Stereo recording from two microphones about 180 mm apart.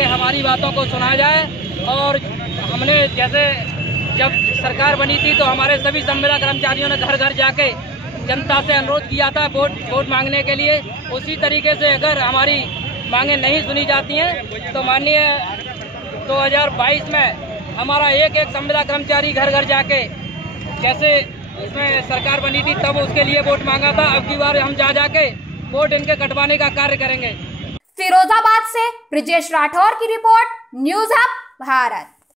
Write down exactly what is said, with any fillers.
हमारी बातों को सुना जाए। और हमने जैसे जब सरकार बनी थी तो हमारे सभी संविदा कर्मचारियों ने घर घर जाके जनता से अनुरोध किया था वोट वोट मांगने के लिए। उसी तरीके से अगर हमारी मांगे नहीं सुनी जाती हैं तो माननीय दो हज़ार बाईस में हमारा एक एक संविदा कर्मचारी घर घर जाके जैसे इसमें सरकार बनी थी तब उसके लिए वोट मांगा था, अब की बार हम जा जाके वोट इनके कटवाने का कार्य करेंगे। फिरोजाबाद से ब्रिजेश राठौर की रिपोर्ट, न्यूज़ हब भारत।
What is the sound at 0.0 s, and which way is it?
Speech, 25° left (ahead or behind).